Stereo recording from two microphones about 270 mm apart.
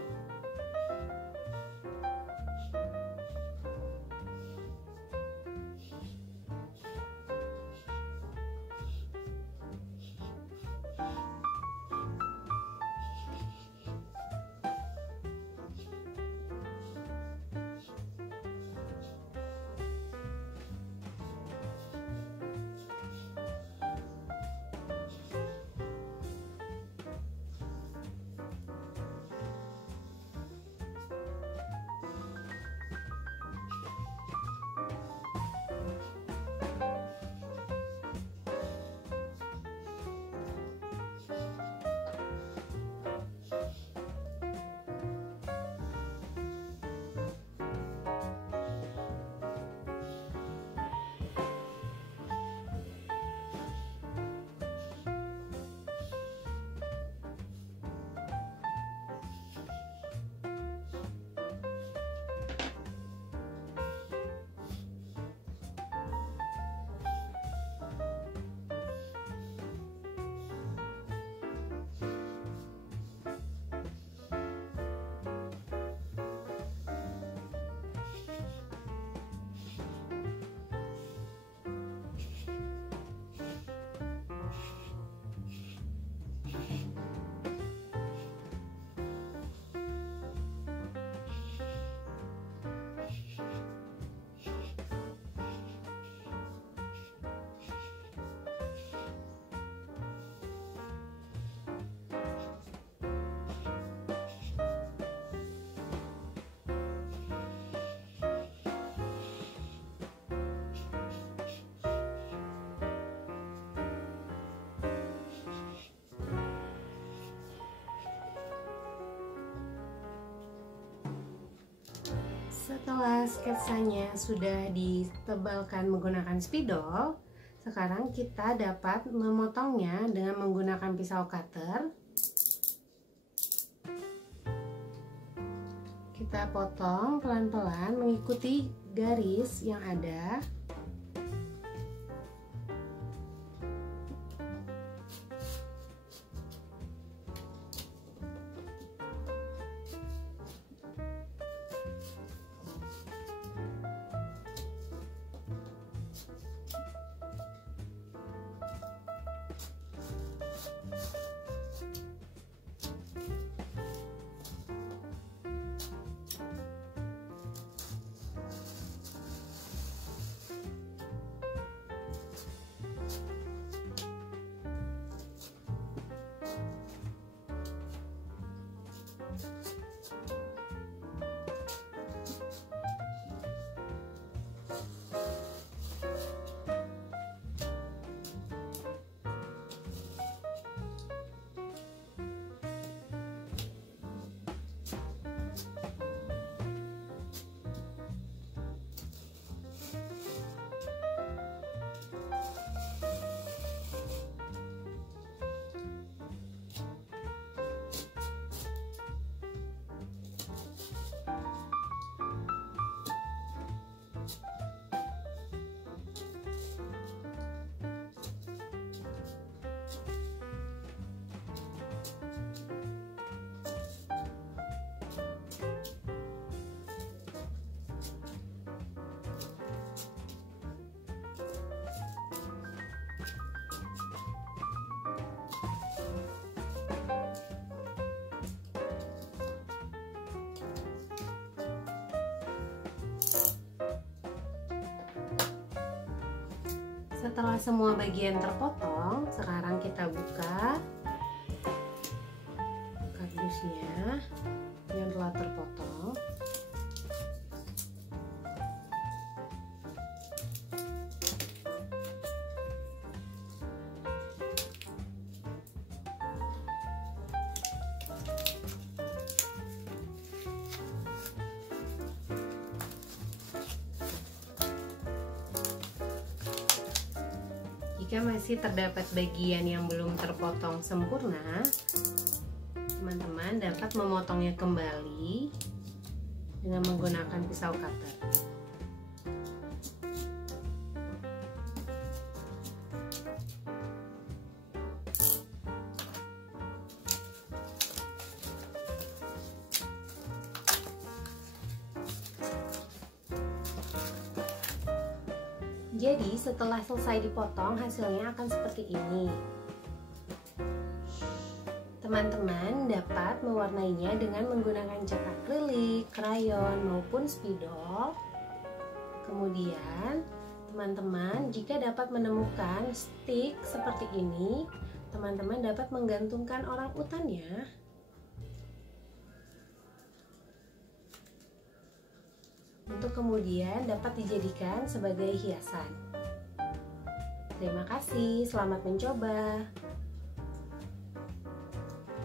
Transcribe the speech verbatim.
Setelah sketsanya sudah ditebalkan menggunakan spidol, sekarang kita dapat memotongnya dengan menggunakan pisau cutter. Kita potong pelan-pelan mengikuti garis yang ada. Setelah semua bagian terpotong, sekarang kita buka kardusnya yang telah terpotong. Jika masih terdapat bagian yang belum terpotong sempurna, teman-teman dapat memotongnya kembali dengan menggunakan pisau cutter. Jadi setelah selesai dipotong, hasilnya akan seperti ini. Teman-teman dapat mewarnainya dengan menggunakan cat akrilik, krayon, maupun spidol. Kemudian teman-teman jika dapat menemukan stick seperti ini, teman-teman dapat menggantungkan orang utannya. Untuk kemudian dapat dijadikan sebagai hiasan. Terima kasih, selamat mencoba.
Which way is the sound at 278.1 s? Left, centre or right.
Centre.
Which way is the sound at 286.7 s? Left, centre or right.
Centre.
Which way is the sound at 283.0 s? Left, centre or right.
Centre.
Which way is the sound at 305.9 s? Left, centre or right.
Centre.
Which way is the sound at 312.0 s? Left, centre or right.
Centre.